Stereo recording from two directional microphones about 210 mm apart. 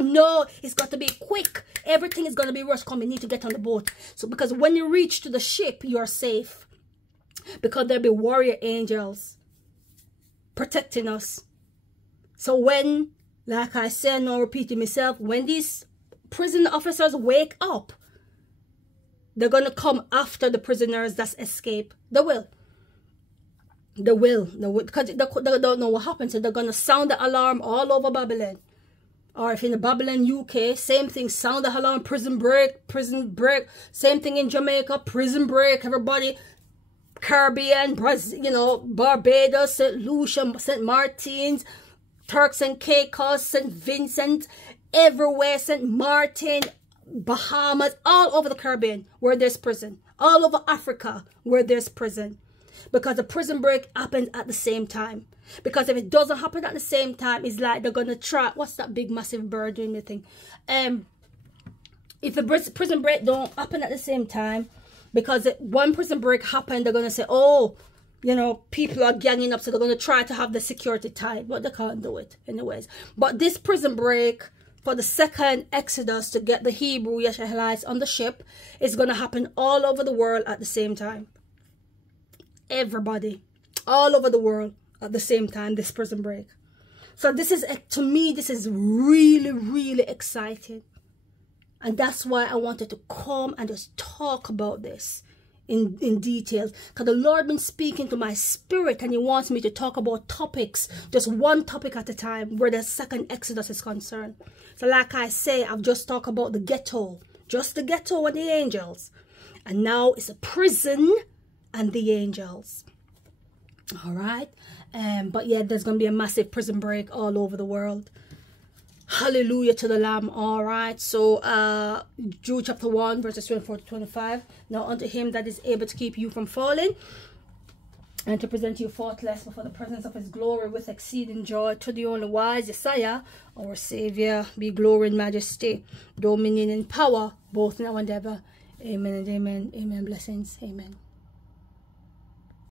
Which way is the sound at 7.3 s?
Centre (ahead or behind).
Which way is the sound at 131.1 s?
10° right (ahead or behind).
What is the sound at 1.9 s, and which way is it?
Speech, 10° right (ahead or behind).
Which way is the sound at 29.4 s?
10° right (ahead or behind).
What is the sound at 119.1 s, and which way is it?
Speech, centre (ahead or behind).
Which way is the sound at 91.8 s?
25° right (ahead or behind).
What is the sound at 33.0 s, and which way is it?
Speech, 10° left (ahead or behind).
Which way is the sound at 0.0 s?
10° right (ahead or behind).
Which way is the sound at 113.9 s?
10° right (ahead or behind).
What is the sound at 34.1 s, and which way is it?
Speech, centre (ahead or behind).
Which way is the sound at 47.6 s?
15° right (ahead or behind).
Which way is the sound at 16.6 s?
5° right (ahead or behind).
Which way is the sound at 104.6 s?
10° right (ahead or behind).